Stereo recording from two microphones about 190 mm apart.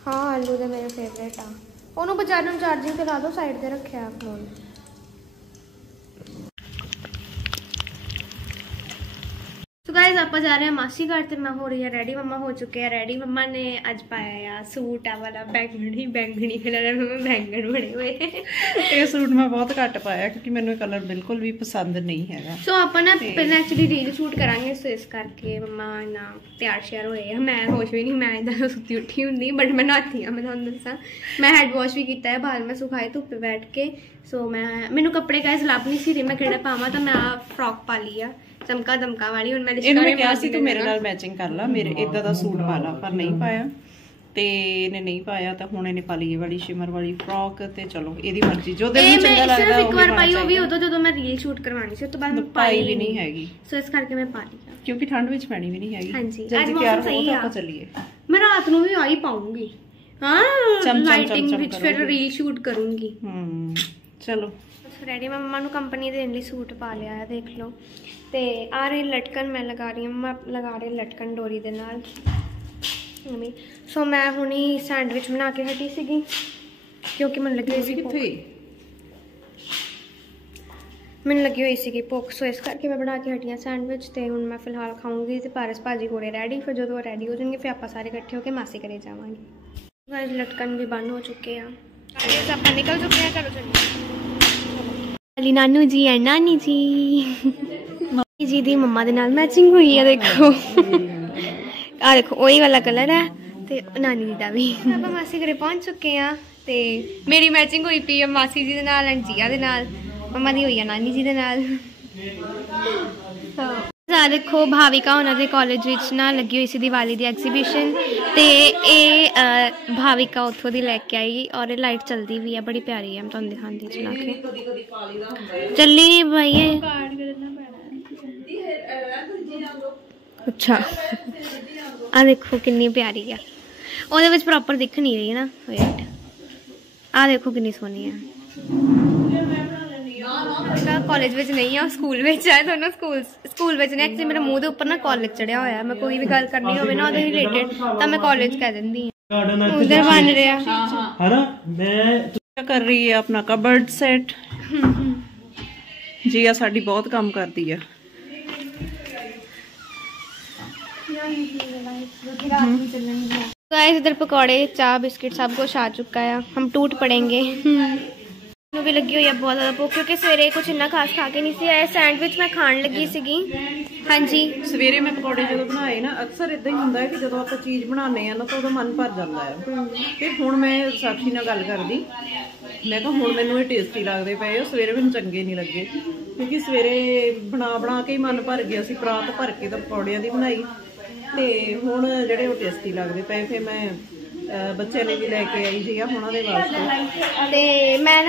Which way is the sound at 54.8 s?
Centre (ahead or behind).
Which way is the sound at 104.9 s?
5° right (ahead or behind).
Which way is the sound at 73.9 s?
Centre (ahead or behind).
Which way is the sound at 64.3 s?
Centre (ahead or behind).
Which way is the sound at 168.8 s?
Centre (ahead or behind).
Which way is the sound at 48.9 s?
20° left (ahead or behind).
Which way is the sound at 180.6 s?
5° right (ahead or behind).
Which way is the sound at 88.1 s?
5° right (ahead or behind).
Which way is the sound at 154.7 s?
35° left (ahead or behind).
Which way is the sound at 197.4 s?
10° left (ahead or behind).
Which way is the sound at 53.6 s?
25° left (ahead or behind).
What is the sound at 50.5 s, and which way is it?
A woman's voice, 25° left (ahead or behind).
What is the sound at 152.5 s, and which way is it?
A woman's voice, centre (ahead or behind).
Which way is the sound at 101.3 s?
15° left (ahead or behind).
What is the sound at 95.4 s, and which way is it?
A woman's voice, 5° left (ahead or behind).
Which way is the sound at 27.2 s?
15° left (ahead or behind).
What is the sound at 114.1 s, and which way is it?
A woman's voice, 5° right (ahead or behind).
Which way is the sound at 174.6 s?
5° right (ahead or behind).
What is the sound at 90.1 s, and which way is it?
A woman's voice, centre (ahead or behind).